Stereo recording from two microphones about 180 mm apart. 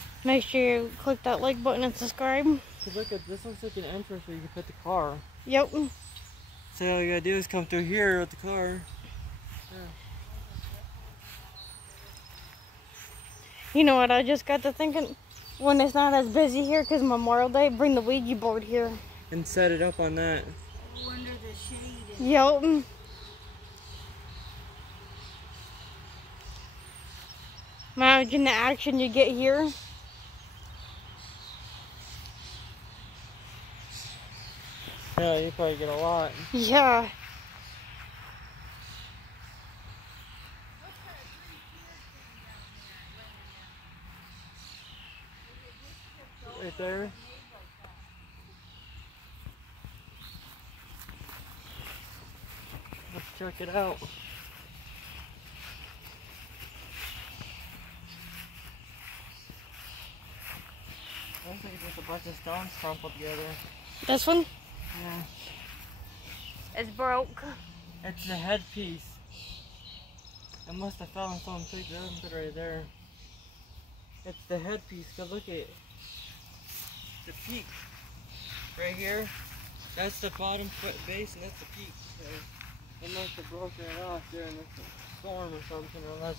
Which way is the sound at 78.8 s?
60° right (ahead or behind).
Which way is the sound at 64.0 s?
30° right (ahead or behind).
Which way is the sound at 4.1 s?
10° right (ahead or behind).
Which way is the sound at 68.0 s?
15° left (ahead or behind).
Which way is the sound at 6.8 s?
55° left (ahead or behind).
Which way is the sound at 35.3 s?
20° left (ahead or behind).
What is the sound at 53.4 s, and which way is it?
Speech, 35° left (ahead or behind).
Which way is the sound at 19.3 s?
65° right (ahead or behind).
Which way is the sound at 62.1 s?
20° left (ahead or behind).